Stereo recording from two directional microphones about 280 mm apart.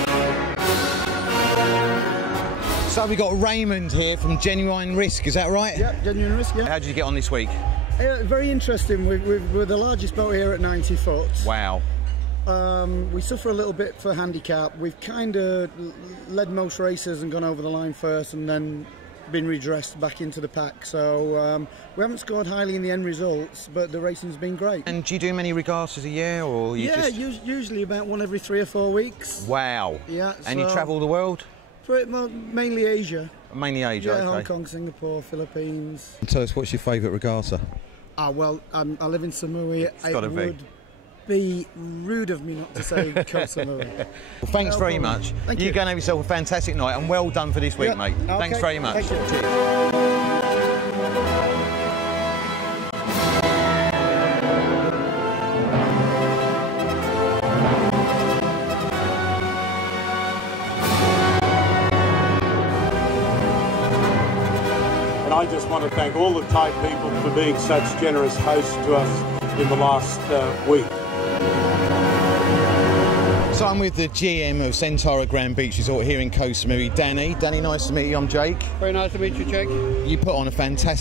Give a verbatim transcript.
So we got Raymond here from Genuine Risk, is that right? Yeah, Genuine Risk, yeah. How did you get on this week? Uh, very interesting. We've, we've, we're the largest boat here at ninety foot. Wow. Um, we suffer a little bit for handicap. We've kind of led most racers and gone over the line first and then been redressed back into the pack. So um, we haven't scored highly in the end results, but the racing's been great. And do you do many regattas a year, or you yeah, just... usually about one every three or four weeks. Wow. Yeah. And so you travel the world? Well, mainly Asia. Mainly Asia, yeah, okay. Hong Kong, Singapore, Philippines. Tell us, what's your favourite regatta? Ah, well, um, I live in Samui. It's it would be. be rude of me not to say Koh Samui. Well, thanks no very problem. much. Thank you. You're going to have yourself a fantastic night, and well done for this week, yeah. mate. Okay. Thanks very much. Thank you. I just want to thank all the Thai people for being such generous hosts to us in the last uh, week. So I'm with the G M of Centaura Grand Beach Resort here in Koh Samui, Danny. Danny, nice to meet you. I'm Jake. Very nice to meet you, Jake. You put on a fantastic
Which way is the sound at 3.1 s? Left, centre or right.
Left.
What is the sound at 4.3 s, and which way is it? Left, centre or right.
Speech, left.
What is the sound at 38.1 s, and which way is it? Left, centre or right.
A man's voice, left.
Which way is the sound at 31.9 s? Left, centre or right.
Left.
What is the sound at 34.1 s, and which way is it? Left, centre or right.
Speech, left.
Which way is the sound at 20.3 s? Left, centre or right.
Left.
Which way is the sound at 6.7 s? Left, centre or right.
Centre.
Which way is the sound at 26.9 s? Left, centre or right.
Left.